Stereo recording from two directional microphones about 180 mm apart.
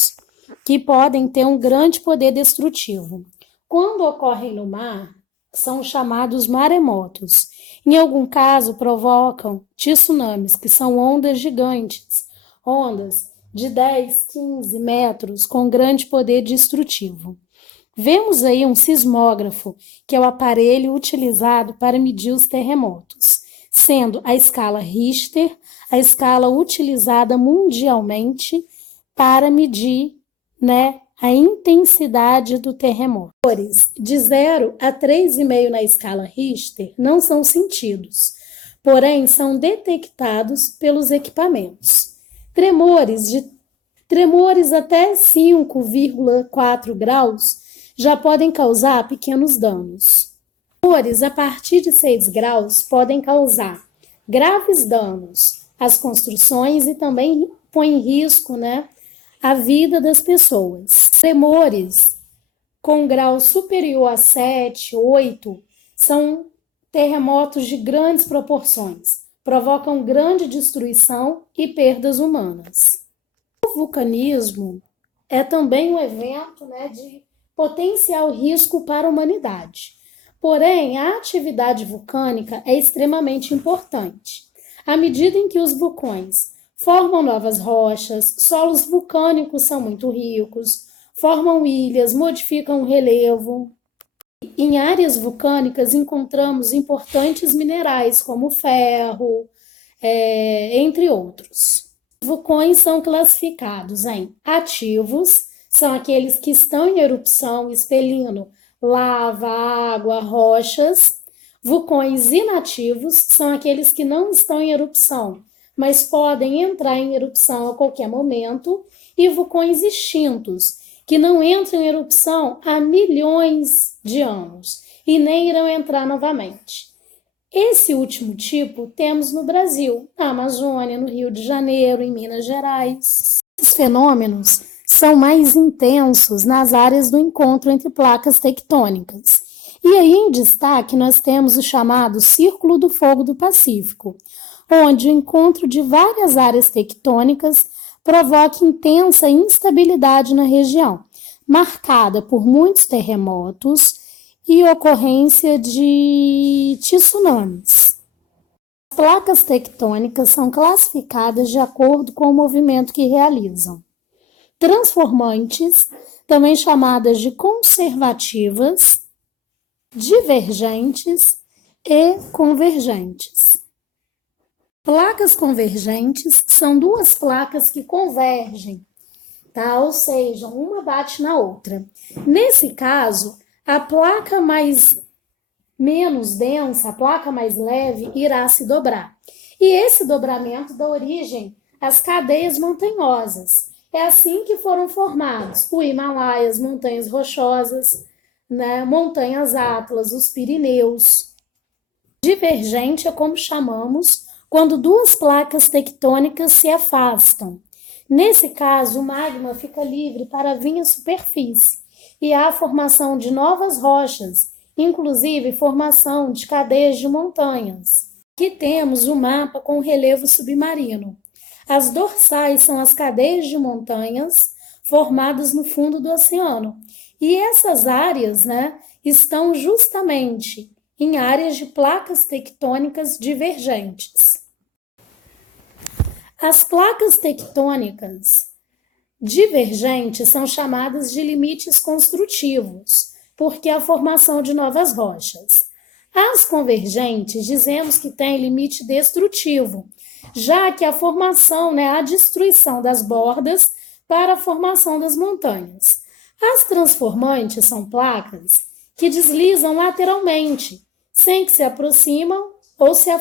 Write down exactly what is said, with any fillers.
que podem ter um grande poder destrutivo. Quando ocorrem no mar, são chamados maremotos. Em algum caso, provocam tsunamis, que são ondas gigantes, ondas de dez, quinze metros, com grande poder destrutivo. Vemos aí um sismógrafo, que é o aparelho utilizado para medir os terremotos, sendo a escala Richter a escala utilizada mundialmente para medir, né, a intensidade do terremoto. De zero a três vírgula cinco na escala Richter não são sentidos, porém são detectados pelos equipamentos. Tremores, de, tremores até cinco vírgula quatro graus já podem causar pequenos danos. Tremores a partir de seis graus podem causar graves danos às construções e também põem em risco, né, a vida das pessoas. Tremores com grau superior a sete, oito são terremotos de grandes proporções, provocam grande destruição e perdas humanas. O vulcanismo é também um evento, né, de potencial risco para a humanidade. Porém, a atividade vulcânica é extremamente importante. À medida em que os vulcões formam novas rochas, solos vulcânicos são muito ricos, formam ilhas, modificam o relevo. Em áreas vulcânicas encontramos importantes minerais como ferro, é, entre outros. Os vulcões são classificados em ativos, são aqueles que estão em erupção, expelindo lava, água, rochas. Vulcões inativos são aqueles que não estão em erupção, mas podem entrar em erupção a qualquer momento. E vulcões extintos, que não entram em erupção há milhões de anos e nem irão entrar novamente. Esse último tipo temos no Brasil, na Amazônia, no Rio de Janeiro, em Minas Gerais. Esses fenômenos são mais intensos nas áreas do encontro entre placas tectônicas. E aí, em destaque, nós temos o chamado Círculo do Fogo do Pacífico, onde o encontro de várias áreas tectônicas provoca intensa instabilidade na região, marcada por muitos terremotos e ocorrência de tsunamis. As placas tectônicas são classificadas de acordo com o movimento que realizam. Transformantes, também chamadas de conservativas, divergentes e convergentes. Placas convergentes são duas placas que convergem, tá? Ou seja, uma bate na outra. Nesse caso, a placa mais menos densa, a placa mais leve, irá se dobrar. E esse dobramento dá origem às cadeias montanhosas. É assim que foram formados o Himalaia, as montanhas rochosas, né? Montanhas Atlas, os Pirineus. Divergente é como chamamos quando duas placas tectônicas se afastam. Nesse caso, o magma fica livre para vir à superfície e há a formação de novas rochas, inclusive formação de cadeias de montanhas. Aqui temos o mapa com o relevo submarino. As dorsais são as cadeias de montanhas formadas no fundo do oceano. E essas áreas, né, estão justamente em áreas de placas tectônicas divergentes. As placas tectônicas divergentes são chamadas de limites construtivos, porque há a formação de novas rochas. As convergentes dizemos que tem limite destrutivo, já que a formação, né, a destruição das bordas para a formação das montanhas. As transformantes são placas que deslizam lateralmente, sem que se aproximam ou se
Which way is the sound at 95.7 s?
35° left (ahead or behind).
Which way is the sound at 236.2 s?
40° left (ahead or behind).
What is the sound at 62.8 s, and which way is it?
A woman's voice, 45° left (ahead or behind).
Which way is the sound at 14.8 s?
40° left (ahead or behind).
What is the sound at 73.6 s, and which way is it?
A woman's voice, 40° left (ahead or behind).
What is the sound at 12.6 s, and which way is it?
A woman's voice, 40° left (ahead or behind).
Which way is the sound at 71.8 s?
45° left (ahead or behind).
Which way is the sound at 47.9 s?
35° left (ahead or behind).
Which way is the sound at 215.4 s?
35° left (ahead or behind).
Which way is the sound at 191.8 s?
45° left (ahead or behind).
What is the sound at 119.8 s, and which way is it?
A woman's voice, 35° left (ahead or behind).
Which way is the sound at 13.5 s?
40° left (ahead or behind).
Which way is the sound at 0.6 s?
40° left (ahead or behind).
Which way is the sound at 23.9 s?
40° left (ahead or behind).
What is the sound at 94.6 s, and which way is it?
A woman's voice, 40° left (ahead or behind).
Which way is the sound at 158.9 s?
40° left (ahead or behind).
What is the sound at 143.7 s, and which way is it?
Speech, 40° left (ahead or behind).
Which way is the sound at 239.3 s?
40° left (ahead or behind).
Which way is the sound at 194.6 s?
40° left (ahead or behind).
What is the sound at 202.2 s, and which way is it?
A woman's voice, 40° left (ahead or behind).